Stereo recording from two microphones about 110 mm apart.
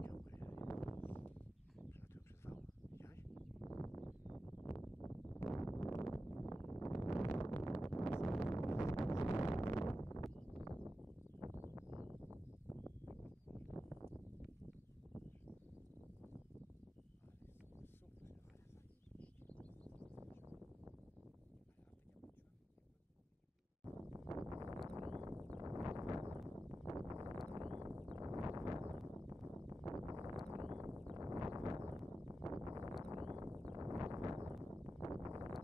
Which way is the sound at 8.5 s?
25° left (ahead or behind).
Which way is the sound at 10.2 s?
10° left (ahead or behind).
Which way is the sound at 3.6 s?
30° left (ahead or behind).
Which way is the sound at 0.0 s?
25° left (ahead or behind).